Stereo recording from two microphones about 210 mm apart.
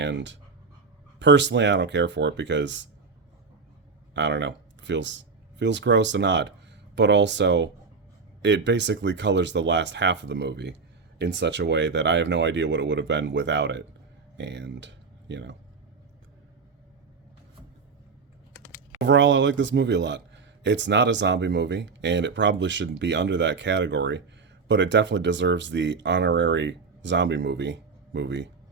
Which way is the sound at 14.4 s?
55° right (ahead or behind).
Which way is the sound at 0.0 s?
55° right (ahead or behind).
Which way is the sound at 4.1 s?
55° right (ahead or behind).